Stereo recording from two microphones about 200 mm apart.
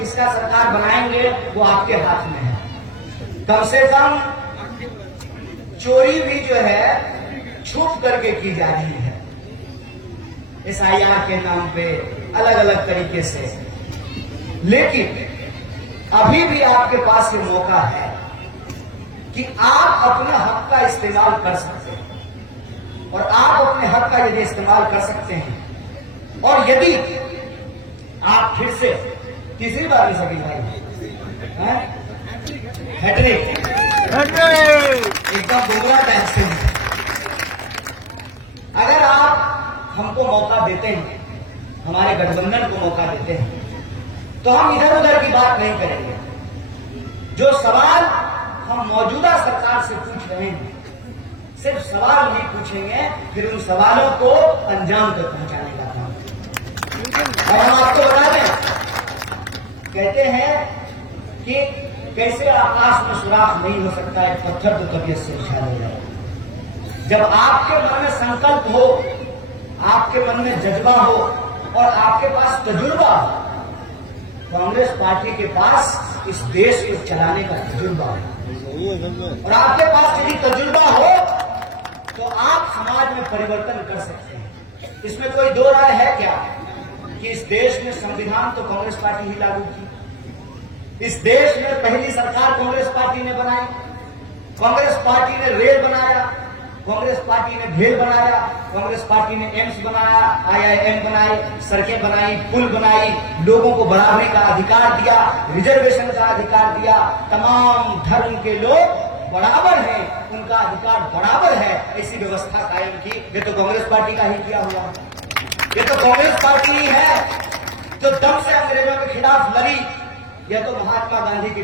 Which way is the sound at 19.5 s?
60° right (ahead or behind).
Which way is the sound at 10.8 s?
60° right (ahead or behind).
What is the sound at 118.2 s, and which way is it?
Speech, 65° right (ahead or behind).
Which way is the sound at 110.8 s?
60° right (ahead or behind).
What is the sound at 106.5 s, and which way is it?
Speech, 60° right (ahead or behind).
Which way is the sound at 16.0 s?
60° right (ahead or behind).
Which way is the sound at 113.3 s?
60° right (ahead or behind).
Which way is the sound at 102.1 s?
60° right (ahead or behind).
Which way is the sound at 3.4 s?
60° right (ahead or behind).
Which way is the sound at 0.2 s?
60° right (ahead or behind).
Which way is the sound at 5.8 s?
60° right (ahead or behind).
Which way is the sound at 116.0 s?
60° right (ahead or behind).